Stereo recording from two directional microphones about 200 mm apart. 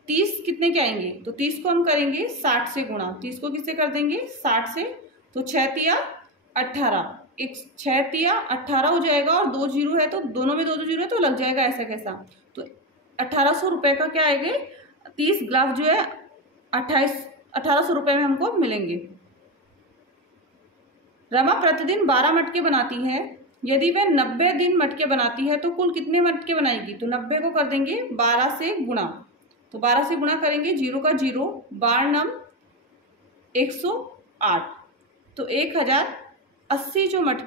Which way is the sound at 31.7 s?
35° right (ahead or behind).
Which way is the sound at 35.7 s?
30° right (ahead or behind).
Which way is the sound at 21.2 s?
25° right (ahead or behind).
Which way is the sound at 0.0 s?
30° right (ahead or behind).